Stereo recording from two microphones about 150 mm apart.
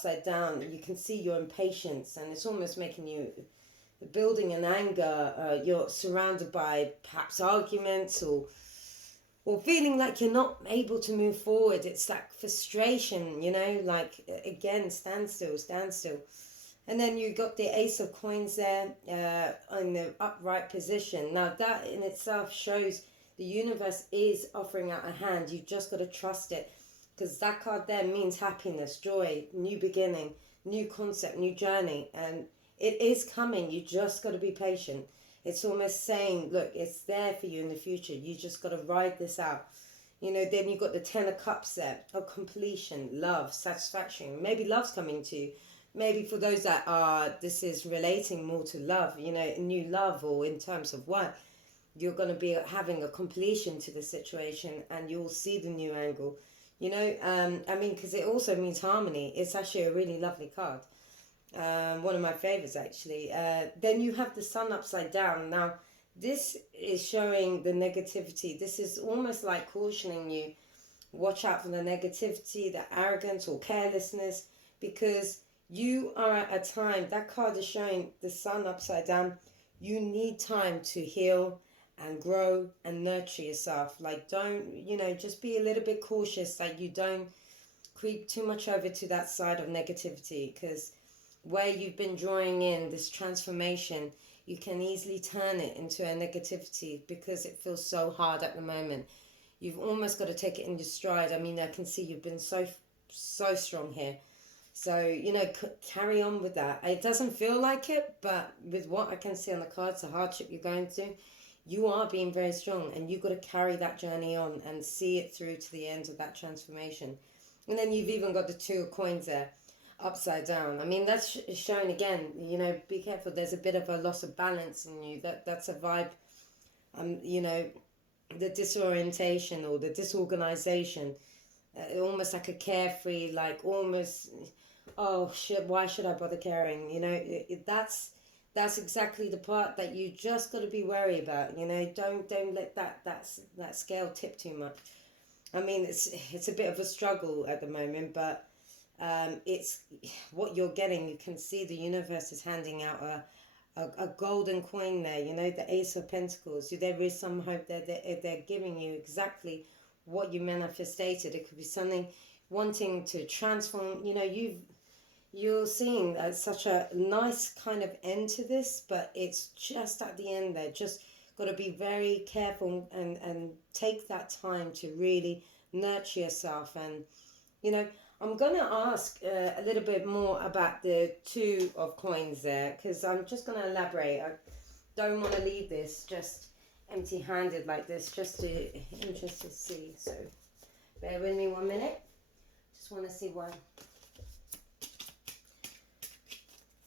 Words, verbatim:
upside down, you can see your impatience, and it's almost making you, building an anger. Uh, you're surrounded by perhaps arguments or or feeling like you're not able to move forward. It's that frustration, you know, like, again, standstill, standstill. And then you got the Ace of Coins there uh, in the upright position. Now, that in itself shows the universe is offering out a hand. You just got to trust it, because that card there means happiness, joy, new beginning, new concept, new journey. And it is coming. You just got to be patient. It's almost saying, look, it's there for you in the future. You just got to ride this out. You know, then you got the Ten of Cups there, of completion, love, satisfaction. Maybe love's coming to you. Maybe for those that are, this is relating more to love, you know, new love, or in terms of work, you're going to be having a completion to the situation, and you'll see the new angle. You know, um, I mean, because it also means harmony. It's actually a really lovely card. Um, one of my favorites, actually. Uh, then you have the Sun upside down. Now, this is showing the negativity. This is almost like cautioning you, watch out for the negativity, the arrogance or carelessness, because you are at a time, that card is showing the Sun upside down. You need time to heal and grow and nurture yourself. Like, don't, you know, just be a little bit cautious that you don't creep too much over to that side of negativity, because where you've been drawing in this transformation, you can easily turn it into a negativity because it feels so hard at the moment. You've almost got to take it in your stride. I mean, I can see you've been so, so strong here. So, you know, c- carry on with that. It doesn't feel like it, but with what I can see on the cards, the hardship you're going through, you are being very strong, and you've got to carry that journey on and see it through to the end of that transformation. And then you've even got the Two of Coins there, upside down. I mean, that's sh- shown again, you know, be careful. There's a bit of a loss of balance in you. That That's a vibe, um, you know, the disorientation or the disorganization. Uh, almost like a carefree, like almost, oh shit, why should I bother caring? You know, it, it, that's that's exactly the part that you just got to be wary about. You know, don't don't let that that's that scale tip too much. I mean, it's it's a bit of a struggle at the moment, but um, it's what you're getting. You can see the universe is handing out a a, a golden coin there. You know, the Ace of Pentacles. There is some hope there. They're, they're giving you exactly what you manifested. It could be something wanting to transform. You know, you've you're seeing that such a nice kind of end to this, but it's just at the end there. Just got to be very careful and and take that time to really nurture yourself. And you know, I'm gonna ask uh, a little bit more about the Two of Coins there, because I'm just gonna elaborate. I don't want to leave this just empty-handed like this, just to interest to see. So bear with me one minute. Just want to see why.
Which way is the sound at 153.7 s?
45° right (ahead or behind).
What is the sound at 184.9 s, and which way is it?
Speech, 40° right (ahead or behind).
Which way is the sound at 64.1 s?
30° right (ahead or behind).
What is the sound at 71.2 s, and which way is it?
Speech, 45° right (ahead or behind).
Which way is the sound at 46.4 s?
40° right (ahead or behind).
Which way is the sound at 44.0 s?
40° right (ahead or behind).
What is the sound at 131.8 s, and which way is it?
Speech, 40° right (ahead or behind).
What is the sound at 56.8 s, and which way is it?
Speech, 35° right (ahead or behind).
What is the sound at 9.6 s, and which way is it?
Speech, 55° right (ahead or behind).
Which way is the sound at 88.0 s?
40° right (ahead or behind).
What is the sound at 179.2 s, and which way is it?
Speech, 30° right (ahead or behind).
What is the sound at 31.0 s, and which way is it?
Speech, 45° right (ahead or behind).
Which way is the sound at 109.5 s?
40° right (ahead or behind).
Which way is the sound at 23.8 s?
35° right (ahead or behind).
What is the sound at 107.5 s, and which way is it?
Speech, 50° right (ahead or behind).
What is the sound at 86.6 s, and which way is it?
Speech, 50° right (ahead or behind).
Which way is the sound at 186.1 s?
5° right (ahead or behind).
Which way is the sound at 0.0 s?
40° right (ahead or behind).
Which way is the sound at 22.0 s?
35° right (ahead or behind).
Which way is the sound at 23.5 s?
45° right (ahead or behind).